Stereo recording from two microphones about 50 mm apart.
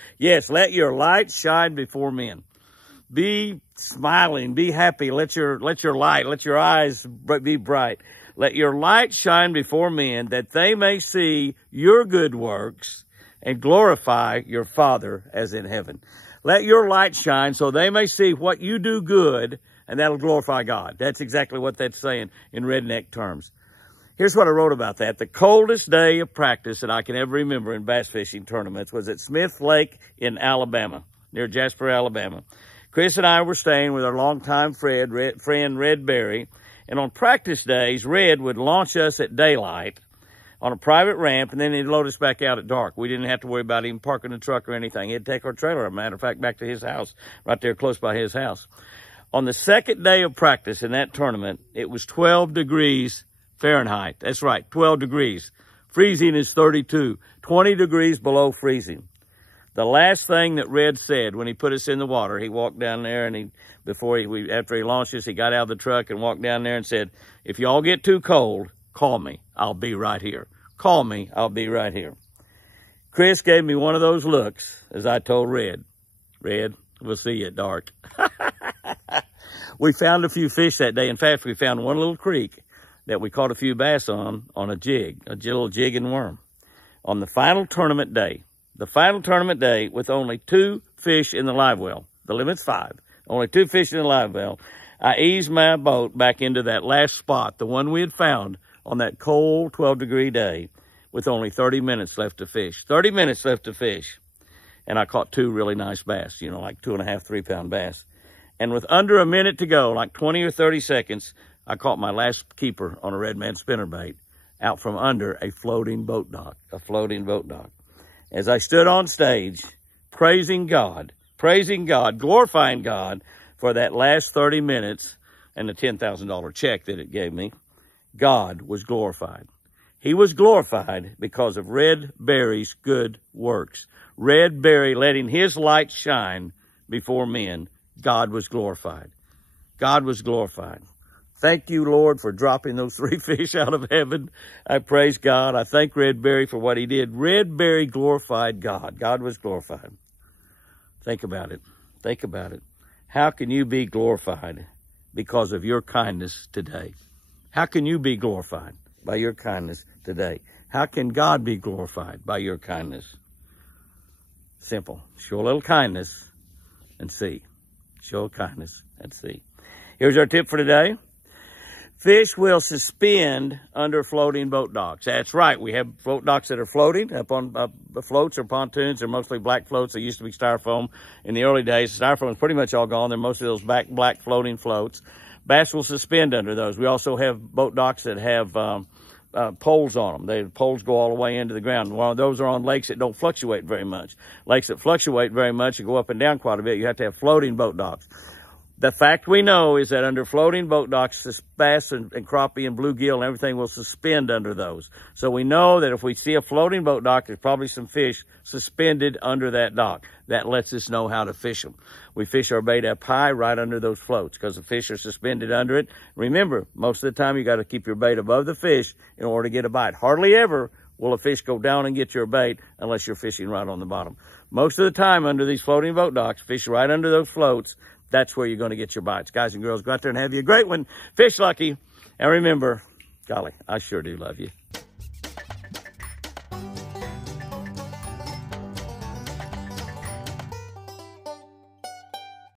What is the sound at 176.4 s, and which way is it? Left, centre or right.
Speech, left.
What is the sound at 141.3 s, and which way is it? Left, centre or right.
Speech, left.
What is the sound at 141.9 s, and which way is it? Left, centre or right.
Speech, left.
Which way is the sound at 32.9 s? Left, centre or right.
Left.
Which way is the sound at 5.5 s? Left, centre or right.
Left.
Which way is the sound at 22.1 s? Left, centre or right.
Left.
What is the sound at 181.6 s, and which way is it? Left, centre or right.
Speech, centre.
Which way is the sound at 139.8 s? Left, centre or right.
Centre.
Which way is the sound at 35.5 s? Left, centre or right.
Left.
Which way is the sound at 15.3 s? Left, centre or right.
Left.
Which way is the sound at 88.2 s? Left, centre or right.
Left.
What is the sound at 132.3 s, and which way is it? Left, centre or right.
Speech, left.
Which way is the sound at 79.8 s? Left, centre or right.
Left.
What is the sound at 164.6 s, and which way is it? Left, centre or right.
Speech, left.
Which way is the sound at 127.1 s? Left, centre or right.
Left.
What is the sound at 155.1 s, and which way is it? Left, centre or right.
Speech, left.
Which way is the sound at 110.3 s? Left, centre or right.
Left.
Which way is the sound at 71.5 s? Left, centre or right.
Left.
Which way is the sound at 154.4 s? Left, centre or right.
Left.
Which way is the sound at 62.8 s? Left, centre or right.
Left.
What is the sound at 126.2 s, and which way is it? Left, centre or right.
Speech, centre.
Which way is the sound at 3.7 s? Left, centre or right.
Left.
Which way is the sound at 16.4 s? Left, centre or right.
Left.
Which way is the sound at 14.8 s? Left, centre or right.
Left.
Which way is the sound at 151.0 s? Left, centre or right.
Left.